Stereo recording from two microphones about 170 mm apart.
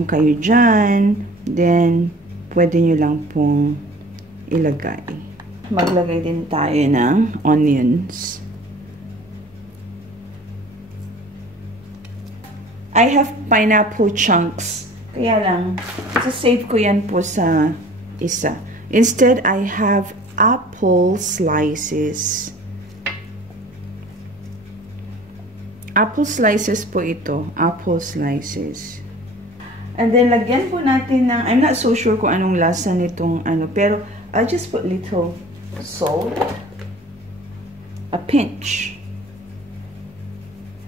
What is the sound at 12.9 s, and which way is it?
Speech, 45° right (ahead or behind).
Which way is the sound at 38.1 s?
35° right (ahead or behind).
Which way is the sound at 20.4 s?
50° right (ahead or behind).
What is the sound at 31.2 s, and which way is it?
Speech, 40° right (ahead or behind).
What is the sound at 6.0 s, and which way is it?
Speech, 35° right (ahead or behind).